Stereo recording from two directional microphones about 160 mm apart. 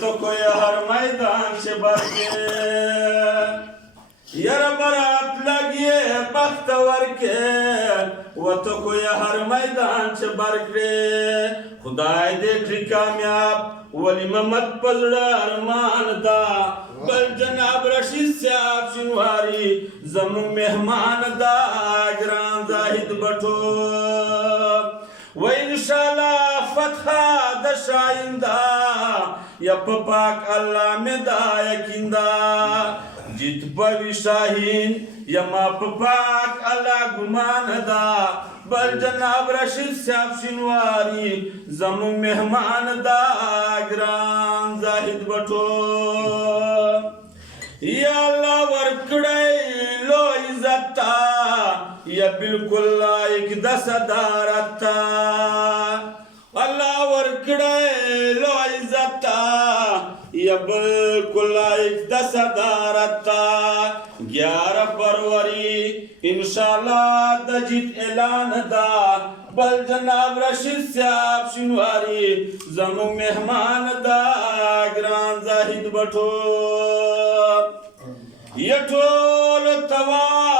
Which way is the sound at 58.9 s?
50° right (ahead or behind).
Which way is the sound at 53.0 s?
25° right (ahead or behind).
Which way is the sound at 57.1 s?
50° right (ahead or behind).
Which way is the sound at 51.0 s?
25° right (ahead or behind).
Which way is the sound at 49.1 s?
30° right (ahead or behind).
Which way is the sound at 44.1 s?
25° right (ahead or behind).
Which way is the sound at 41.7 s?
15° right (ahead or behind).